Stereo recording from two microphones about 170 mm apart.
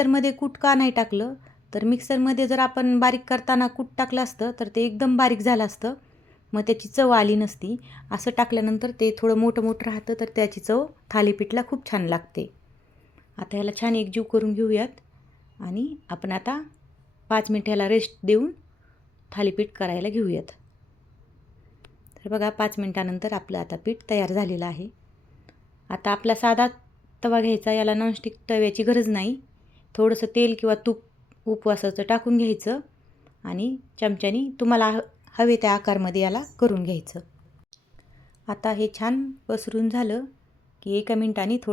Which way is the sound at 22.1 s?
15° left (ahead or behind).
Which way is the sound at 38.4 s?
20° left (ahead or behind).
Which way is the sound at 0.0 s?
15° left (ahead or behind).